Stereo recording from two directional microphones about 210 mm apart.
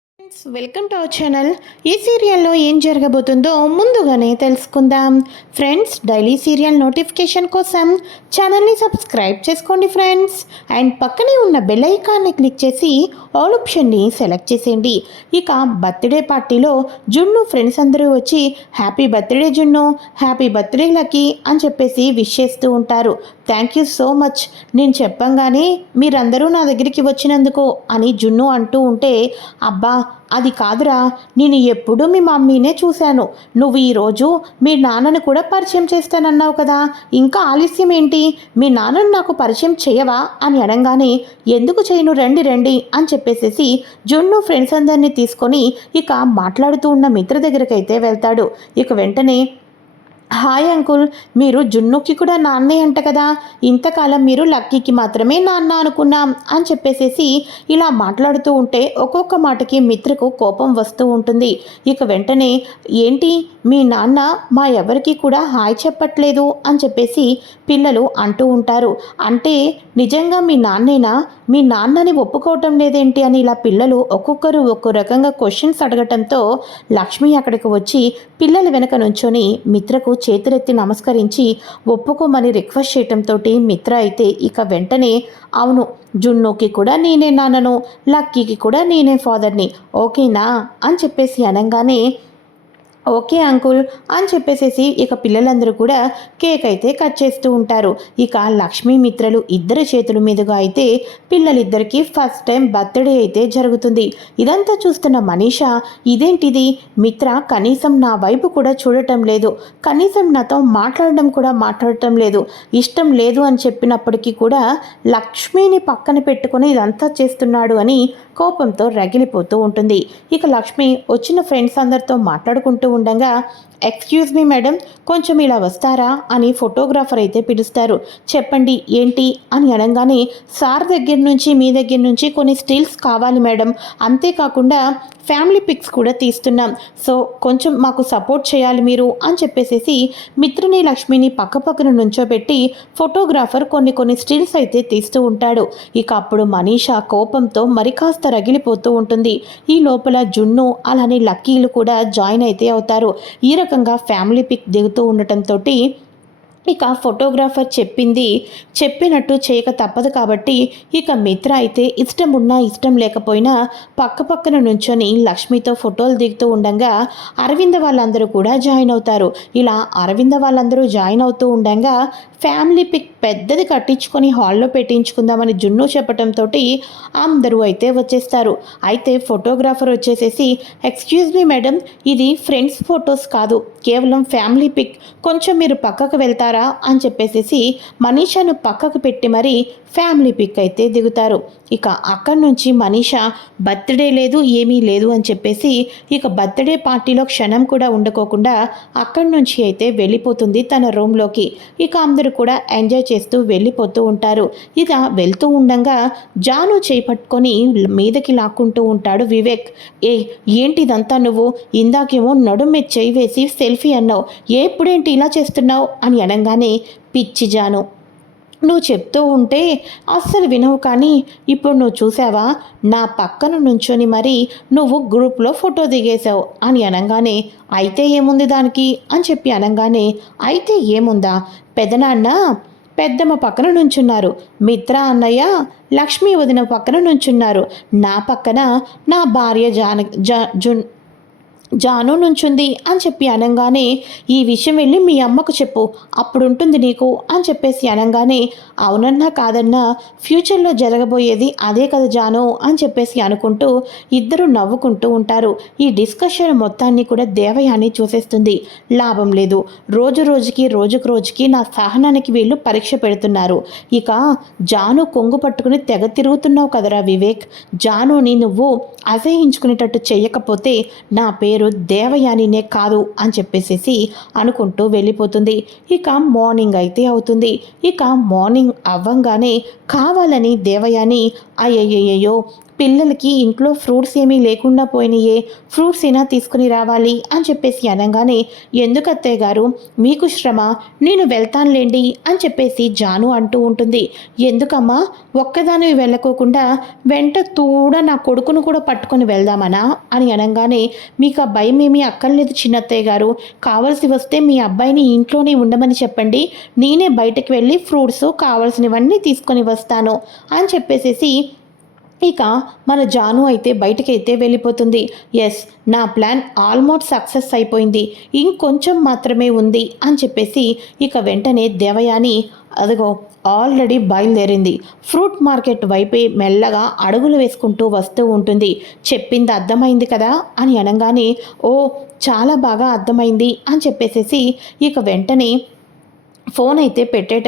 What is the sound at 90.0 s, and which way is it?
A woman's voice, 30° left (ahead or behind).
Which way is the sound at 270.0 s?
35° left (ahead or behind).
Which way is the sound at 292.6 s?
40° left (ahead or behind).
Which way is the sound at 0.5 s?
35° left (ahead or behind).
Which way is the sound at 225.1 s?
35° left (ahead or behind).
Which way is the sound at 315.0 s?
35° left (ahead or behind).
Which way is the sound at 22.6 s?
30° left (ahead or behind).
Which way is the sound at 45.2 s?
25° left (ahead or behind).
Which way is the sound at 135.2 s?
35° left (ahead or behind).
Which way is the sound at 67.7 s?
25° left (ahead or behind).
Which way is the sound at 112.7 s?
25° left (ahead or behind).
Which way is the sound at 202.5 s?
35° left (ahead or behind).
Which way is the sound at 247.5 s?
30° left (ahead or behind).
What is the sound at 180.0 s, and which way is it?
A woman's voice, 35° left (ahead or behind).